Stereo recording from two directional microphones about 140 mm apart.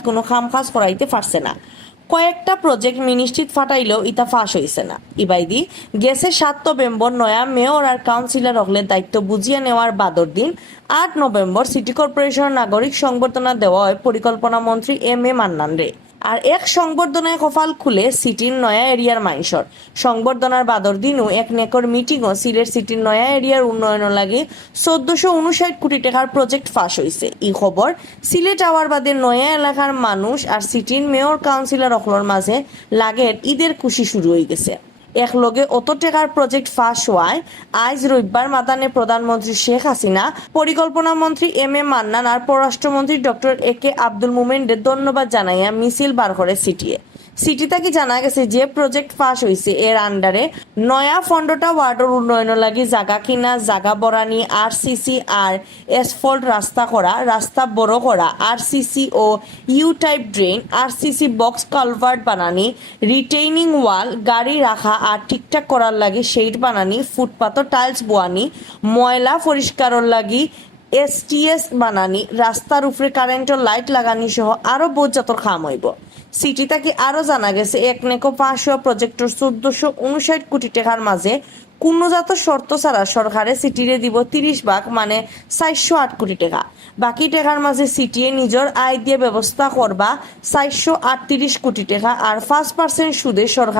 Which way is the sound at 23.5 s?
25° left (ahead or behind).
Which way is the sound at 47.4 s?
25° left (ahead or behind).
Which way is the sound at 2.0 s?
35° left (ahead or behind).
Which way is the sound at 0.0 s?
35° left (ahead or behind).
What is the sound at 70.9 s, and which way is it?
A woman's voice, 25° left (ahead or behind).